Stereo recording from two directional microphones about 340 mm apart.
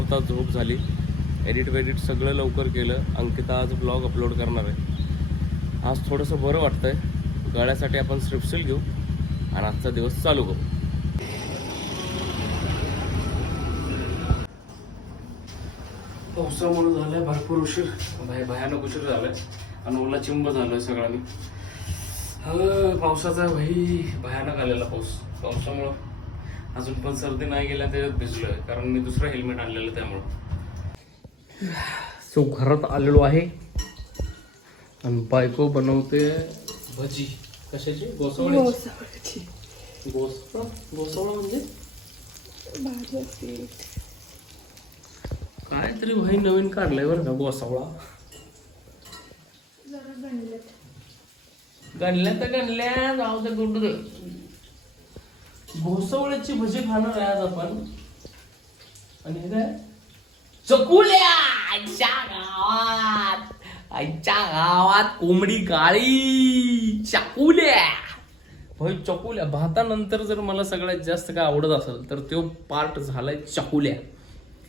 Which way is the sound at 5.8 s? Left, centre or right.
Centre.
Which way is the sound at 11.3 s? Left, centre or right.
Left.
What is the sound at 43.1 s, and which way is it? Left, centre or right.
Speech, centre.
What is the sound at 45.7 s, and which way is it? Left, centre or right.
Speech, left.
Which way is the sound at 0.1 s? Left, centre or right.
Centre.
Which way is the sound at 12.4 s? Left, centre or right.
Left.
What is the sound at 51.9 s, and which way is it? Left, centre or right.
Speech, centre.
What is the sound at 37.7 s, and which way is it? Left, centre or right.
Speech, centre.